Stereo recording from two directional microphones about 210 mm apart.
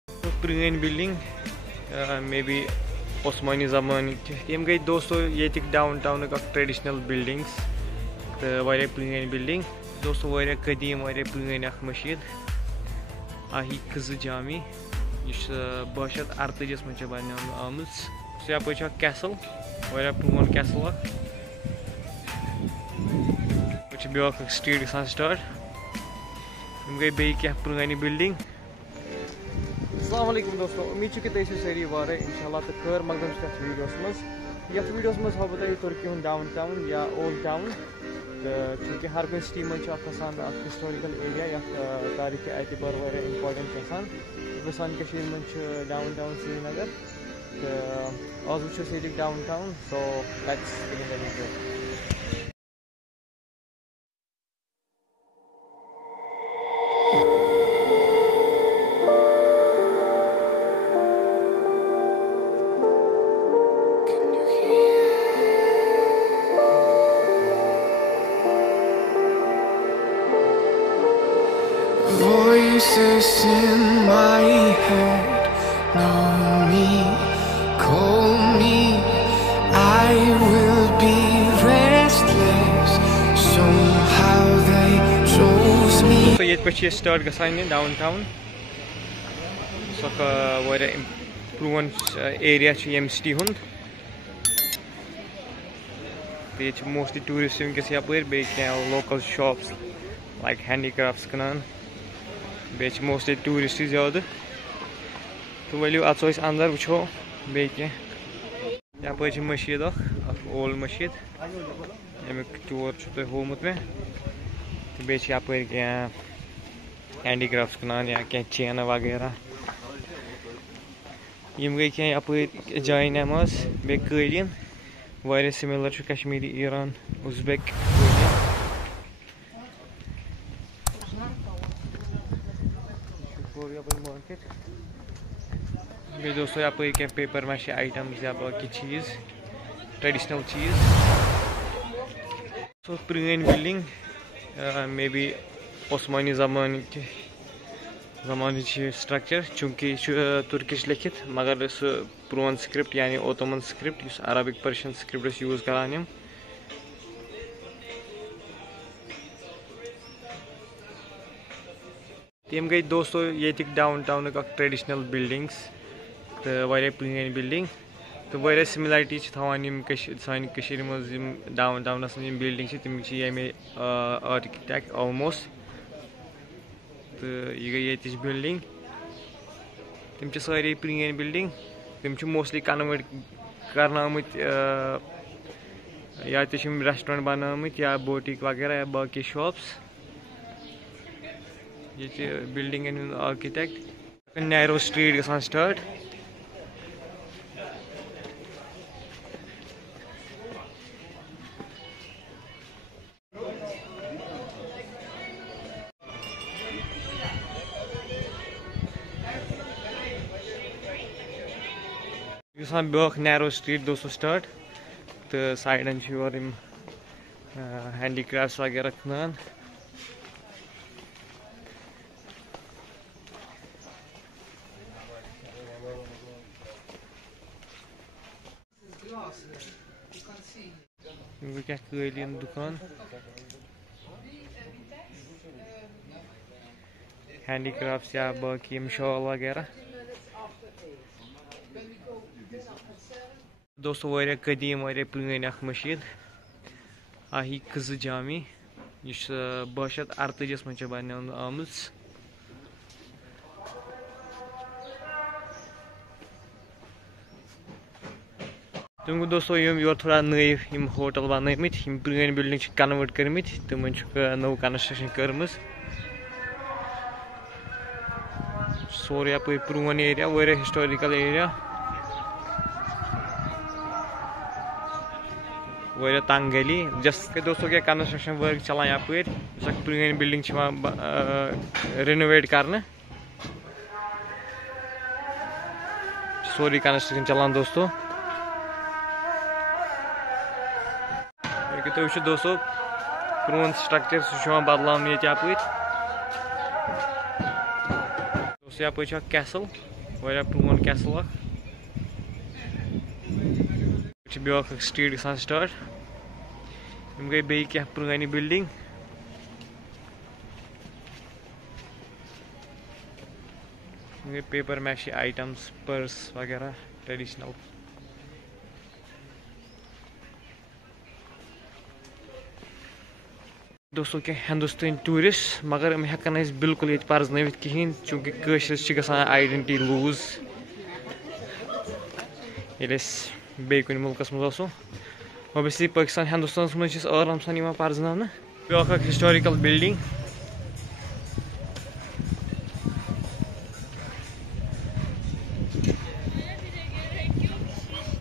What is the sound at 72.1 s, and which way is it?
Music, centre (ahead or behind).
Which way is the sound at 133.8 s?
Centre (ahead or behind).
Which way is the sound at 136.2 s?
Centre (ahead or behind).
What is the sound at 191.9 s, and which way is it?
A man's voice, centre (ahead or behind).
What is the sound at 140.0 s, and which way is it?
Speech, centre (ahead or behind).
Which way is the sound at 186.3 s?
5° left (ahead or behind).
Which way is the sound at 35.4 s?
20° left (ahead or behind).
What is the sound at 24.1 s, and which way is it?
Speech, 5° left (ahead or behind).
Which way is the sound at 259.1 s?
5° left (ahead or behind).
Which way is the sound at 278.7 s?
Centre (ahead or behind).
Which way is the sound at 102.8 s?
Centre (ahead or behind).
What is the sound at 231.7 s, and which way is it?
Speech, centre (ahead or behind).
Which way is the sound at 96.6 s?
5° left (ahead or behind).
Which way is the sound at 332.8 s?
Centre (ahead or behind).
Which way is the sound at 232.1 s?
Centre (ahead or behind).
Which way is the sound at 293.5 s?
5° left (ahead or behind).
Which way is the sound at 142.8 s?
Centre (ahead or behind).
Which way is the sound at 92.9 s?
5° left (ahead or behind).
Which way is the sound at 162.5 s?
Centre (ahead or behind).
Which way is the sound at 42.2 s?
20° left (ahead or behind).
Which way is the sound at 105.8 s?
5° left (ahead or behind).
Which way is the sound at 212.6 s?
Centre (ahead or behind).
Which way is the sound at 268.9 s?
10° left (ahead or behind).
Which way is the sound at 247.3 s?
5° left (ahead or behind).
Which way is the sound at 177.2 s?
Centre (ahead or behind).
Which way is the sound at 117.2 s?
5° left (ahead or behind).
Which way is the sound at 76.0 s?
Centre (ahead or behind).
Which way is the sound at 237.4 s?
10° left (ahead or behind).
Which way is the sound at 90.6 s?
5° left (ahead or behind).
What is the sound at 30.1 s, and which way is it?
Speech, 15° left (ahead or behind).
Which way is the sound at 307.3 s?
5° left (ahead or behind).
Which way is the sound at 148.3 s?
Centre (ahead or behind).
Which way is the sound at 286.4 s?
5° left (ahead or behind).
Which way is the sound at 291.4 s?
Centre (ahead or behind).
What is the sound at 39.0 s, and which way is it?
Speech, 20° left (ahead or behind).